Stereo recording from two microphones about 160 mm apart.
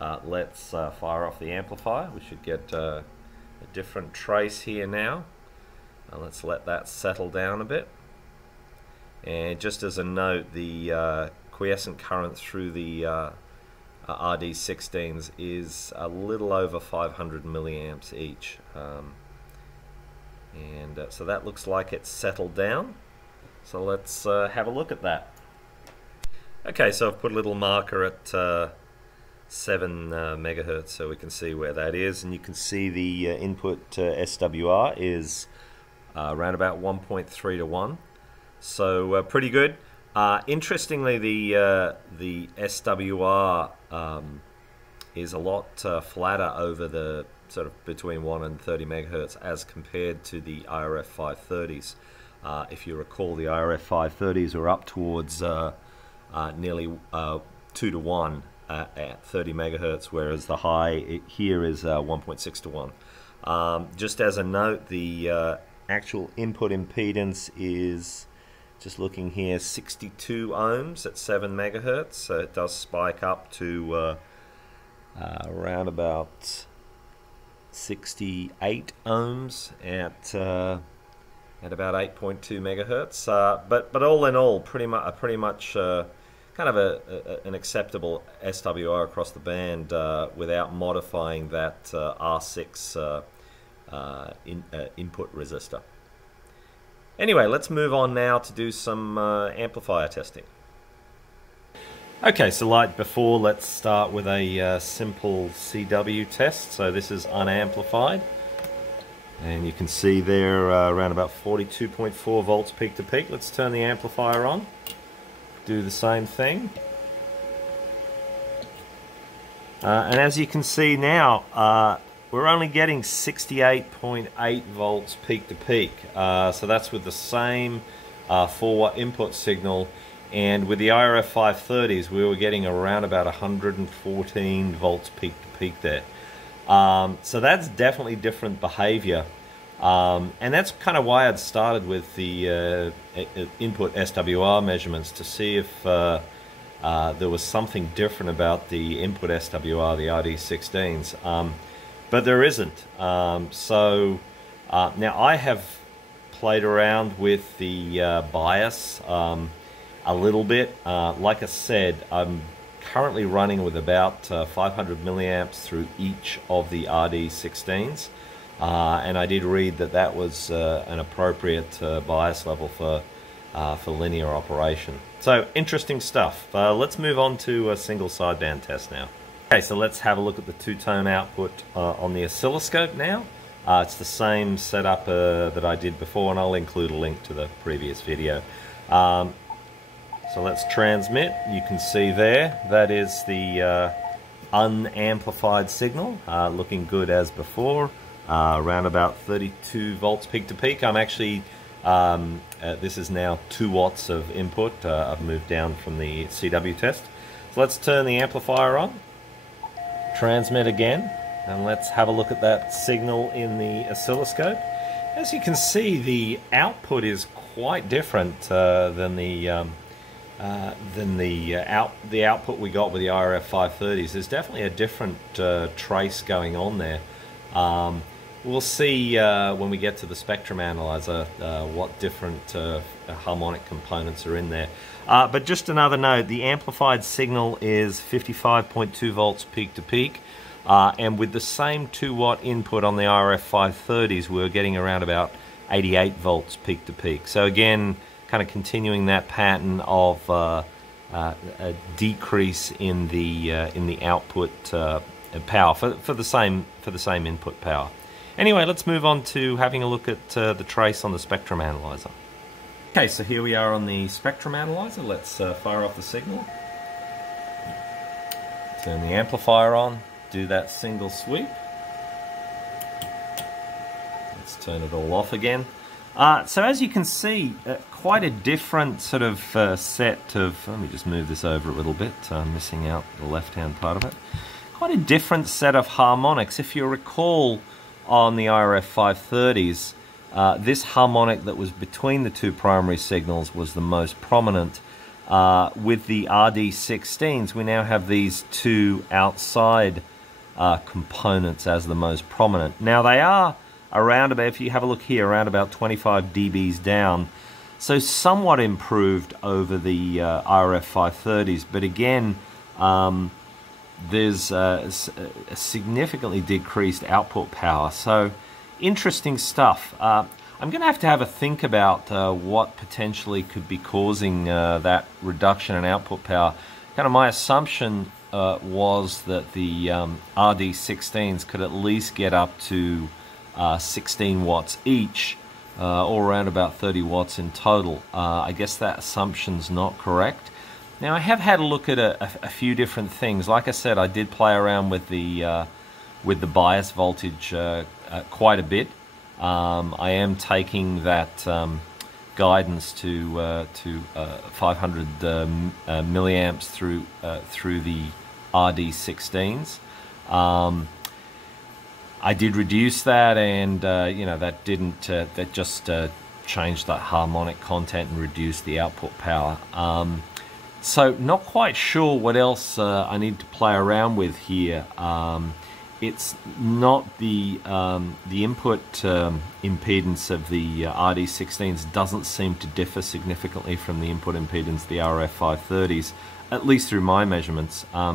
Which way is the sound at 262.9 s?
20° left (ahead or behind).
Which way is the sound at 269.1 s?
10° left (ahead or behind).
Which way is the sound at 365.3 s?
Centre (ahead or behind).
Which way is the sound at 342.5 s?
Centre (ahead or behind).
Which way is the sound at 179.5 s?
10° left (ahead or behind).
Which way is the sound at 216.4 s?
15° right (ahead or behind).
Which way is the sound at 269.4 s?
Centre (ahead or behind).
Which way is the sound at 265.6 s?
40° left (ahead or behind).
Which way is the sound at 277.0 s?
20° right (ahead or behind).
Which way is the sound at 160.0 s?
Centre (ahead or behind).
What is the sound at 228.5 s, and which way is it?
Speech, centre (ahead or behind).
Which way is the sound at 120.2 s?
Centre (ahead or behind).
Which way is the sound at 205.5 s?
5° right (ahead or behind).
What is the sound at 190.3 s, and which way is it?
Speech, centre (ahead or behind).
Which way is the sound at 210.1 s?
5° right (ahead or behind).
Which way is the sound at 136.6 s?
Centre (ahead or behind).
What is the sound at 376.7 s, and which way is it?
Speech, 5° right (ahead or behind).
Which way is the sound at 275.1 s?
Centre (ahead or behind).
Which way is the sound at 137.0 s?
Centre (ahead or behind).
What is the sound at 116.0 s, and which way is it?
Speech, 20° left (ahead or behind).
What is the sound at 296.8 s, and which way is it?
Speech, 5° left (ahead or behind).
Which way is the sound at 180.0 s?
Centre (ahead or behind).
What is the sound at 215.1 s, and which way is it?
Speech, 5° left (ahead or behind).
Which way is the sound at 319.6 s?
Centre (ahead or behind).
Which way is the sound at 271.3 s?
35° left (ahead or behind).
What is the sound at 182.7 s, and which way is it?
Speech, 5° left (ahead or behind).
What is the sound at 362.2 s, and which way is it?
Speech, centre (ahead or behind).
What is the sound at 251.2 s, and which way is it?
Speech, 5° right (ahead or behind).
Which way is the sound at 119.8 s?
10° right (ahead or behind).